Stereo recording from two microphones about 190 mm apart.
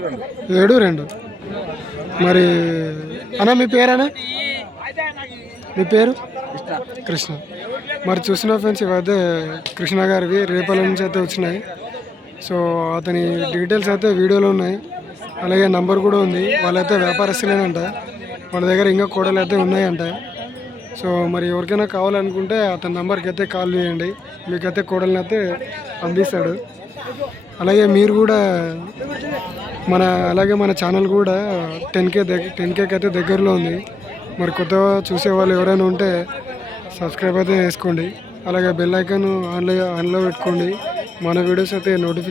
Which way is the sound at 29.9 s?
10° right (ahead or behind).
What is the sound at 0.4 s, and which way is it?
Speech, 20° right (ahead or behind).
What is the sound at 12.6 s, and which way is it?
Speech, centre (ahead or behind).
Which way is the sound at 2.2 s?
10° right (ahead or behind).